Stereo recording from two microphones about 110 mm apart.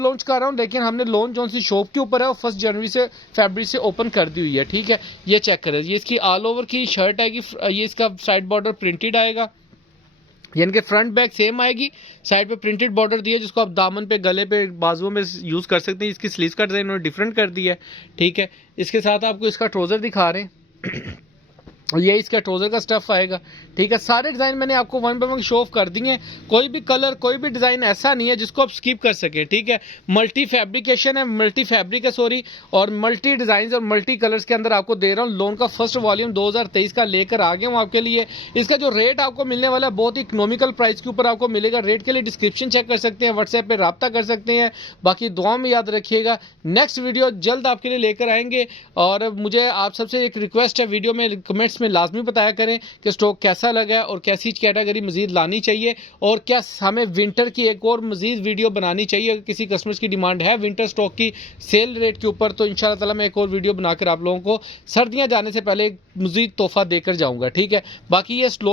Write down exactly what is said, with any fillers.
Launch कर रहा हूँ, लेकिन हमने लॉन्च जो सी शॉप के ऊपर है फर्स्ट जनवरी से फरवरी से ओपन कर दी हुई है। ठीक है, ये चेक करें, ये इसकी ऑल ओवर की शर्ट आएगी, ये इसका साइड बॉर्डर प्रिंटेड आएगा, यानी कि फ्रंट बैक सेम आएगी, साइड पे प्रिंटेड बॉर्डर दिया जिसको आप दामन पे, गले पे, बाजुओं में यूज कर सकते हैं। इसकी स्लीव्स का डिजाइन उन्होंने डिफरेंट कर दिया है। ठीक है, इसके साथ आपको इसका ट्राउजर दिखा रहे हैं, ये इसका ट्राउजर का स्टफ आएगा। ठीक है, सारे डिजाइन मैंने आपको one by one show off कर दिए हैं, कोई भी कलर कोई भी डिजाइन ऐसा नहीं है जिसको आप स्किप कर सकें। ठीक है, मल्टी फैब्रिकेशन है, मल्टी फैब्रिक है सॉरी, और मल्टी डिजाइन और मल्टी कलर्स के अंदर आपको दे रहा हूँ। लोन का फर्स्ट वॉल्यूम दो हजार तेईस का लेकर आ गया हूँ आपके लिए। इसका जो रेट आपको मिलने वाला है बहुत ही इकोनॉमिकल प्राइस के ऊपर आपको मिलेगा। रेट के लिए डिस्क्रिप्शन चेक कर सकते हैं, व्हाट्सएप पे रब्ता कर सकते हैं। बाकी दुआ में याद रखिएगा, नेक्स्ट वीडियो जल्द आपके लिए लेकर आएंगे। और मुझे आप सबसे एक रिक्वेस्ट है, वीडियो में कमेंट्स में लाजमी बताया करें कि स्टॉक कैसा लगा है और कैसी कैटेगरी मजीद लानी चाहिए, और क्या हमें विंटर की एक और मजीद वीडियो बनानी चाहिए। किसी कस्टमर्स की डिमांड है विंटर स्टॉक की सेल रेट के ऊपर, तो इंशाल्लाह ताला मैं एक और वीडियो बनाकर आप लोगों को सर्दियां जाने से पहले एक मजीद तोहफा देकर जाऊंगा। ठीक है, बाकी ये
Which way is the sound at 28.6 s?
90° left.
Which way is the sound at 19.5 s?
30° left (ahead or behind).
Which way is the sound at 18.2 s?
75° left (ahead or behind).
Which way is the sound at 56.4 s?
45° left (ahead or behind).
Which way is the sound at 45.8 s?
40° left (ahead or behind).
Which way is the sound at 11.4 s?
75° left (ahead or behind).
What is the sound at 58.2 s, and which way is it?
Speech, 60° left (ahead or behind).